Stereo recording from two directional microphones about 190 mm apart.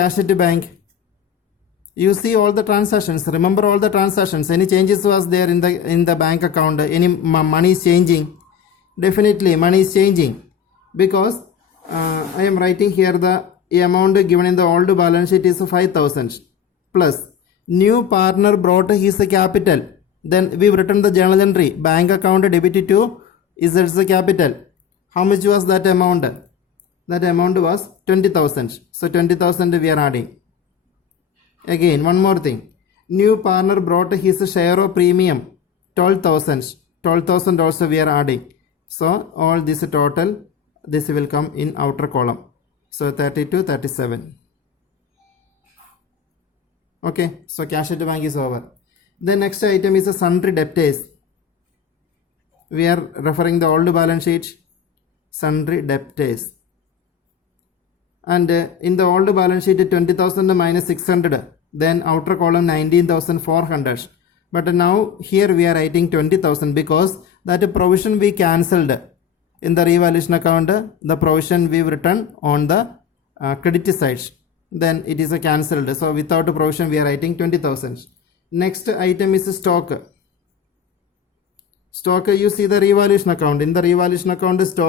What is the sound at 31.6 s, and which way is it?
Speech, 55° left (ahead or behind).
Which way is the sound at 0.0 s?
50° left (ahead or behind).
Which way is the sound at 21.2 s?
50° left (ahead or behind).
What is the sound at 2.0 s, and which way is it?
A woman's voice, 50° left (ahead or behind).